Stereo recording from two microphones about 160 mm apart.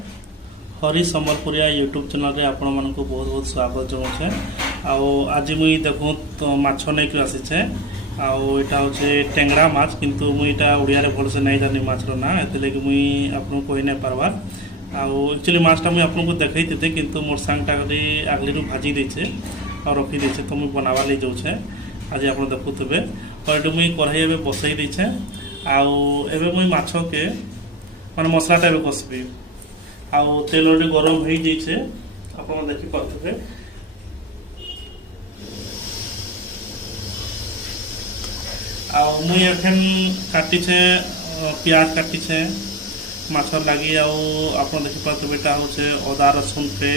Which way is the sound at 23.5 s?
60° right (ahead or behind).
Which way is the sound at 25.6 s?
75° right (ahead or behind).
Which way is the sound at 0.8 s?
45° right (ahead or behind).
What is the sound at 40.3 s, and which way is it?
A man's voice, 70° right (ahead or behind).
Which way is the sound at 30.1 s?
90° right.